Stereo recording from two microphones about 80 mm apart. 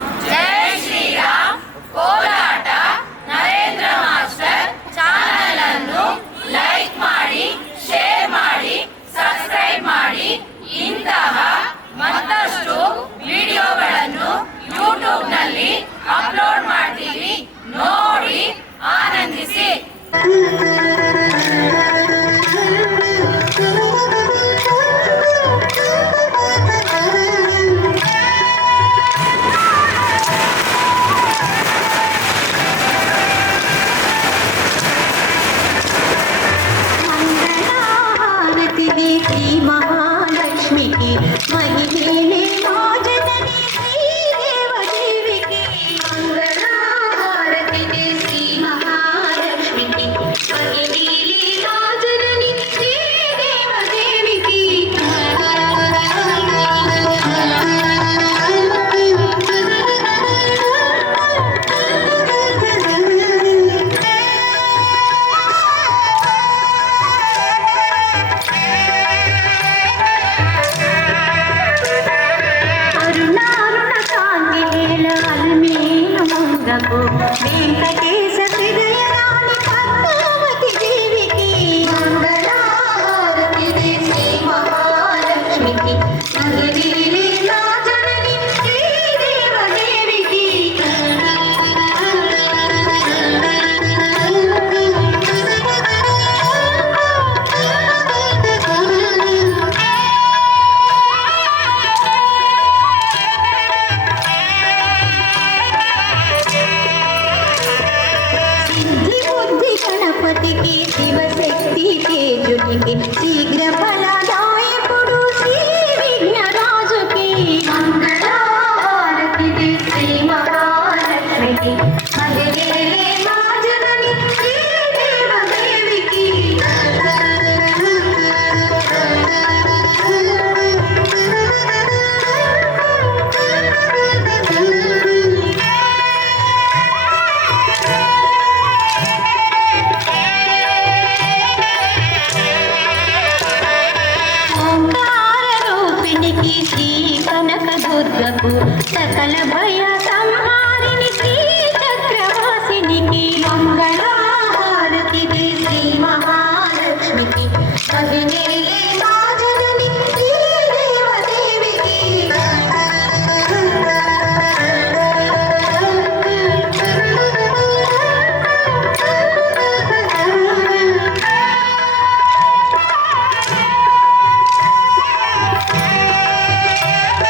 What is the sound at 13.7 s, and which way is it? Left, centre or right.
Choir, centre.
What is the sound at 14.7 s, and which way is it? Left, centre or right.
Crowd, centre.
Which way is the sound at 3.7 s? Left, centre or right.
Centre.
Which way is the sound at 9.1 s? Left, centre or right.
Centre.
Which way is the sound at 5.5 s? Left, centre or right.
Centre.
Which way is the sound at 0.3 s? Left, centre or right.
Centre.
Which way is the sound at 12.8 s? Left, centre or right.
Centre.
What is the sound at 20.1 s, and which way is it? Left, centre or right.
Music, left.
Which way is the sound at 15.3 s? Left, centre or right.
Centre.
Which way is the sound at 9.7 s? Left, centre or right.
Centre.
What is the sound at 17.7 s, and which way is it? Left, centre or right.
Choir, centre.